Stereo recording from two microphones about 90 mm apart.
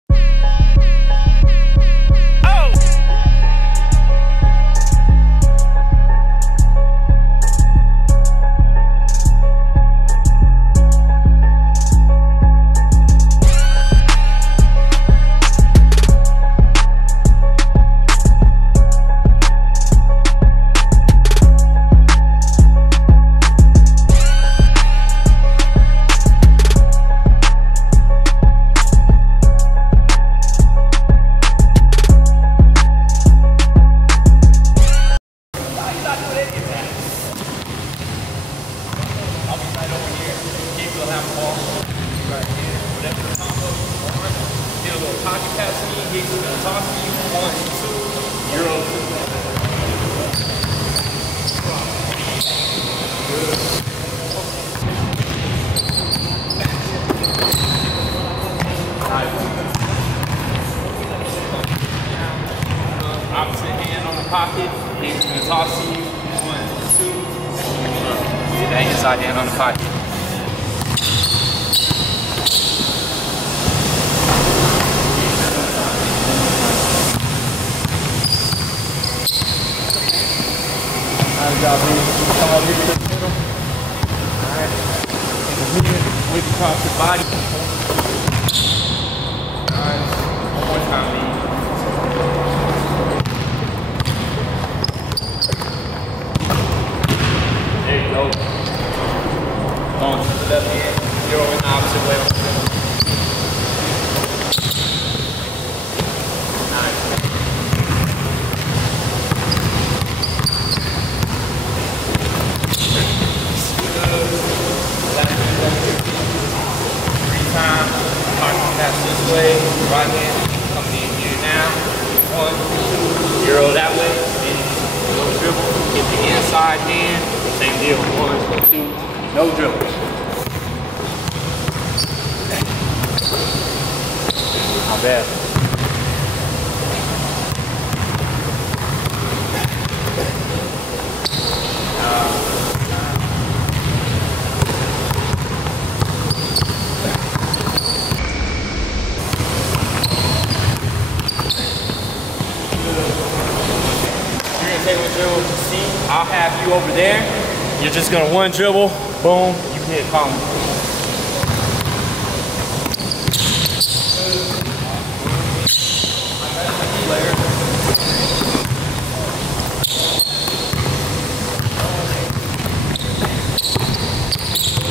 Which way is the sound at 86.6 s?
10° left (ahead or behind).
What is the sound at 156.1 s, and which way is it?
Speech, 5° left (ahead or behind).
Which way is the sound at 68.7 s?
5° left (ahead or behind).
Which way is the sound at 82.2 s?
15° left (ahead or behind).